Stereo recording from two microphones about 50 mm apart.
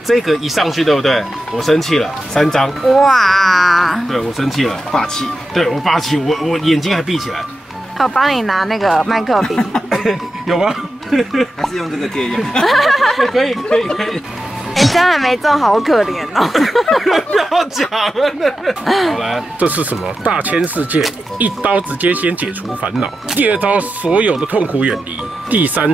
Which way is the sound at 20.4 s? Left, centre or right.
Right.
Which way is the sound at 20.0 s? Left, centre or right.
Centre.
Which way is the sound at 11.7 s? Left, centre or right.
Centre.